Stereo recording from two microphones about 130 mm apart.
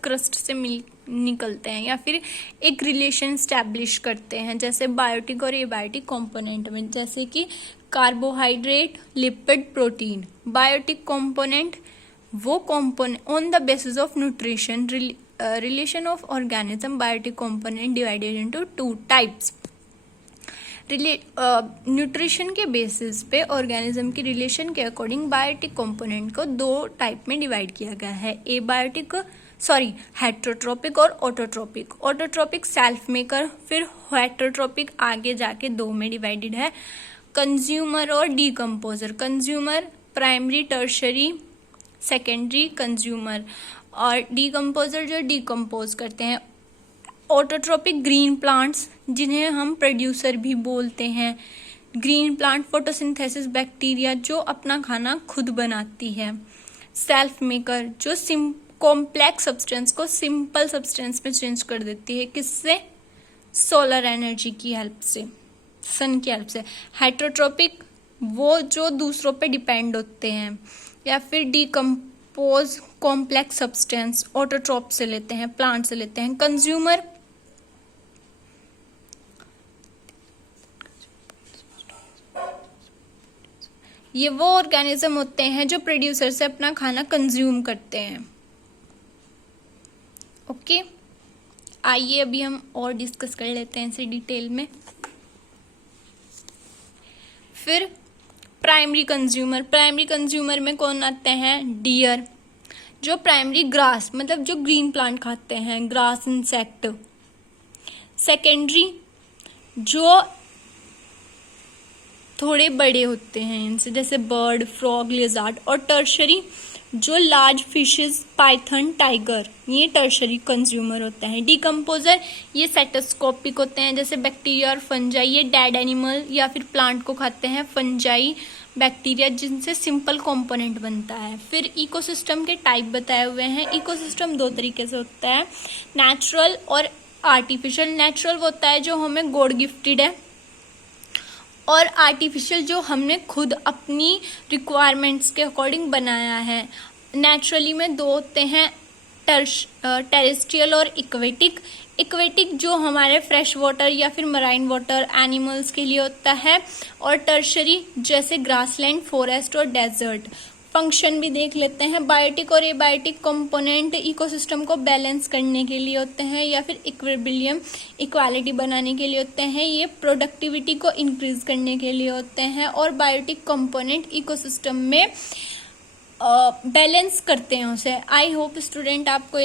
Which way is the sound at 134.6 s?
50° left (ahead or behind).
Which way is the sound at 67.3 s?
30° left (ahead or behind).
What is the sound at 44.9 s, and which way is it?
A woman's voice, 20° left (ahead or behind).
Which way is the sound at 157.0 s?
35° left (ahead or behind).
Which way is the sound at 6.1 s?
35° left (ahead or behind).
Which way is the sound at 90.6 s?
25° left (ahead or behind).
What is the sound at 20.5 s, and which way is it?
A woman's voice, 15° left (ahead or behind).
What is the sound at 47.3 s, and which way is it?
A woman's voice, 20° left (ahead or behind).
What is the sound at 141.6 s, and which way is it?
A woman's voice, 30° left (ahead or behind).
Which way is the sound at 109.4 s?
50° left (ahead or behind).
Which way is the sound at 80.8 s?
30° left (ahead or behind).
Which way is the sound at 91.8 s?
40° left (ahead or behind).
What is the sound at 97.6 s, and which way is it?
A woman's voice, 25° left (ahead or behind).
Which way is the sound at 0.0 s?
15° left (ahead or behind).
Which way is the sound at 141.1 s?
30° left (ahead or behind).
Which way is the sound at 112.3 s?
40° left (ahead or behind).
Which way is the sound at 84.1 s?
25° left (ahead or behind).